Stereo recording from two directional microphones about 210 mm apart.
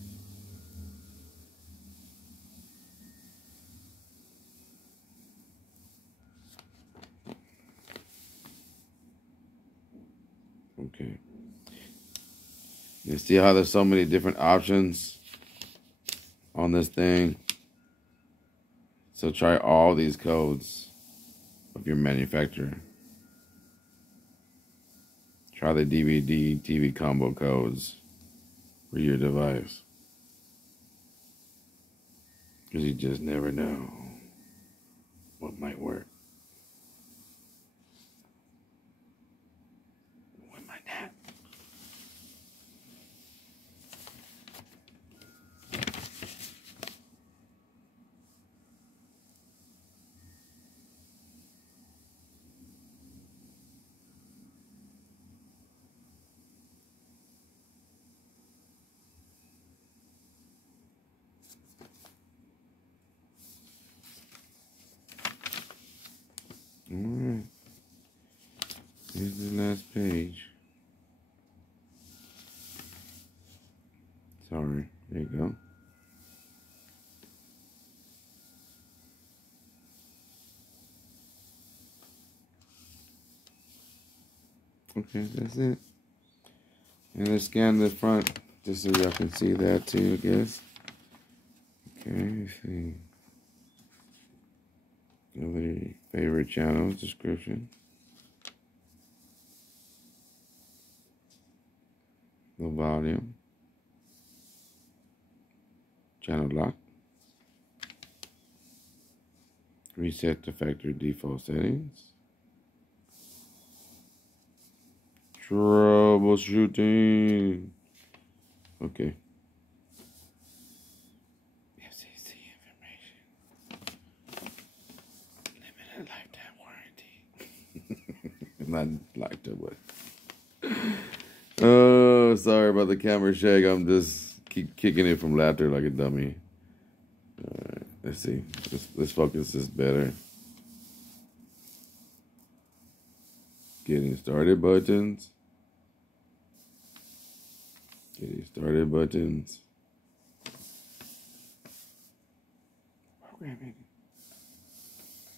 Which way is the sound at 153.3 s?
5° left (ahead or behind).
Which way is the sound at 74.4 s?
5° left (ahead or behind).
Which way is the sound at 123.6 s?
25° left (ahead or behind).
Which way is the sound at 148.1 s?
10° left (ahead or behind).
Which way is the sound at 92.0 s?
10° left (ahead or behind).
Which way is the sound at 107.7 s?
25° left (ahead or behind).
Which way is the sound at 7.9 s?
30° left (ahead or behind).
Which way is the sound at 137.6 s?
10° left (ahead or behind).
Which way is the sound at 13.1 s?
5° left (ahead or behind).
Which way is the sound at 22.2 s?
5° left (ahead or behind).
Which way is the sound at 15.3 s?
30° right (ahead or behind).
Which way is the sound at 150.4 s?
40° left (ahead or behind).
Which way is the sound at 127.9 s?
10° left (ahead or behind).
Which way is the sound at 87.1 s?
5° left (ahead or behind).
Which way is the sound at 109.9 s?
5° left (ahead or behind).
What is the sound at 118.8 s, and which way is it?
Speech, 10° left (ahead or behind).